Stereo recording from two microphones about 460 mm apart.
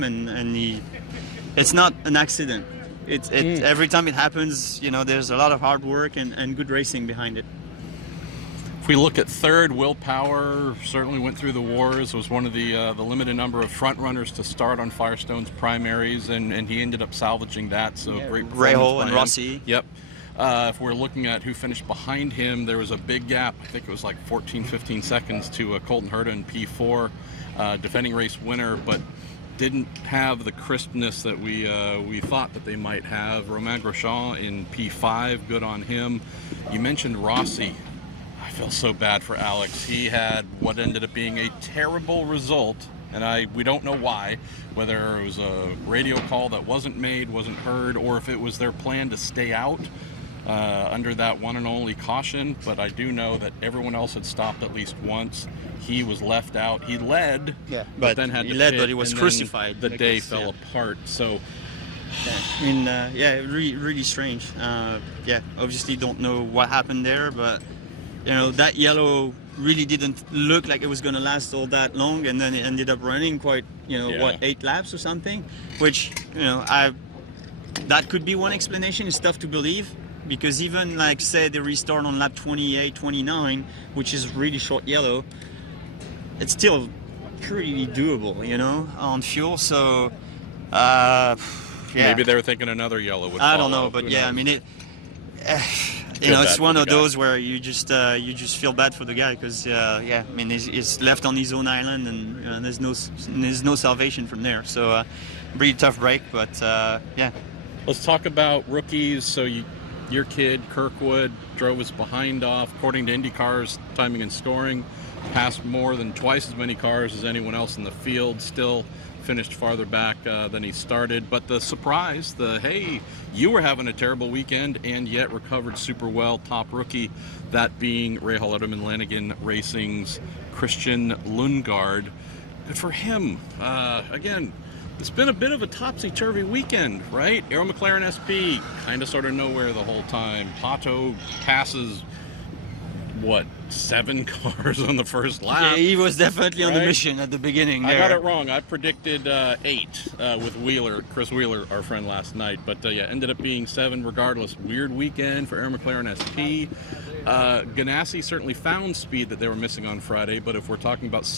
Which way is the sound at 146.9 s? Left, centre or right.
Right.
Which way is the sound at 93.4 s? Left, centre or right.
Right.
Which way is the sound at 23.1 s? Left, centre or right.
Left.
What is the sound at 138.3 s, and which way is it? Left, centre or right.
Speech, left.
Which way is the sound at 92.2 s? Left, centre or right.
Left.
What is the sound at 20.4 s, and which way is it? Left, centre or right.
Speech, left.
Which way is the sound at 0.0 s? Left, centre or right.
Right.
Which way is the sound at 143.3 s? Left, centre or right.
Left.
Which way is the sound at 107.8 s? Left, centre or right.
Left.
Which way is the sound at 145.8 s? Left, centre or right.
Right.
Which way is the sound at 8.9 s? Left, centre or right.
Left.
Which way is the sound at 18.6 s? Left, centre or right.
Right.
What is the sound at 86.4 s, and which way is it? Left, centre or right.
A man's voice, right.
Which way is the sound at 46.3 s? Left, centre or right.
Left.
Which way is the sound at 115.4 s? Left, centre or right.
Left.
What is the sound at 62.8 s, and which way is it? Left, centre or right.
Speech, right.